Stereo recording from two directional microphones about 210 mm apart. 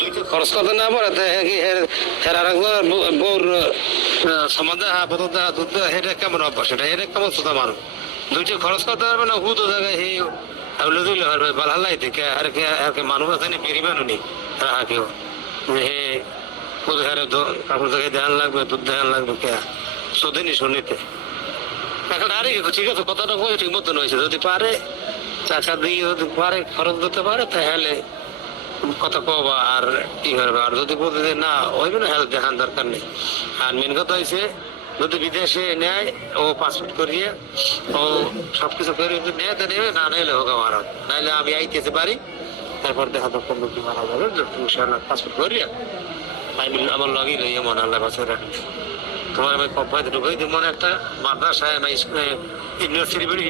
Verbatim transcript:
খরচ করতে না পারে কি আর একজনের বউর সমাজে আপাতত দুধ এটা কেমন অভ্যাস এটা এটা কেমন শ্রোতা মানুষ দুইটি খরচ করতে পারবে না হুদ জায়গায় সেই হাবলে দিলে পারবে বালহালাই থেকে আর কি আর কি মানুষ এখানে বেরিবানো নি রাহা কেউ হে হুদ হারে কাপড় জায়গায় ধ্যান লাগবে দুধ ধ্যান লাগবে কে শোধেনি শুনিতে এখন আরে ঠিক আছে কথাটা বই ঠিক মতন হয়েছে যদি পারে চাষা দিয়ে যদি পারে খরচ করতে পারে তাহলে কথা কবা আর কি করবে আর যদি বলতে না হইবে না হেল্প দেখান দরকার নেই আর মেন কথা হয়েছে যদি বিদেশে নেয় ও পাসপোর্ট করিয়ে ও সবকিছু করে নেয় তো নেবে না নাইলে হোক আমার নাইলে আমি আইতেছে পারি তারপর দেখা তো কোনো কি মারা যাবে পাসপোর্ট করিয়া আমি আমার লগই লইয়া মনে আল্লাহ বাসায় রাখি তোমার আমি কোম্পানিতে ঢুকাই দিই মনে একটা মাদ্রাসায় ইউনিভার্সিটি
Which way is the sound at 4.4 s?
50° right (ahead or behind).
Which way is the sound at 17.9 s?
50° right (ahead or behind).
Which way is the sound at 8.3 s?
50° right (ahead or behind).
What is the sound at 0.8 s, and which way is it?
A man's voice, 45° right (ahead or behind).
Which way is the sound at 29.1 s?
50° right (ahead or behind).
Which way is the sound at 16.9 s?
50° right (ahead or behind).